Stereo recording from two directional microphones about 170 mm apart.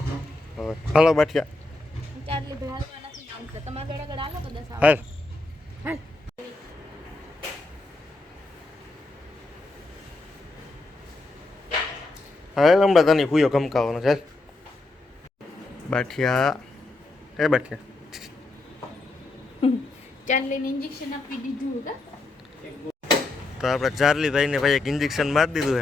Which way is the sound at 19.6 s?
30° left (ahead or behind).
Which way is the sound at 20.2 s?
50° left (ahead or behind).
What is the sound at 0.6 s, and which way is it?
Speech, centre (ahead or behind).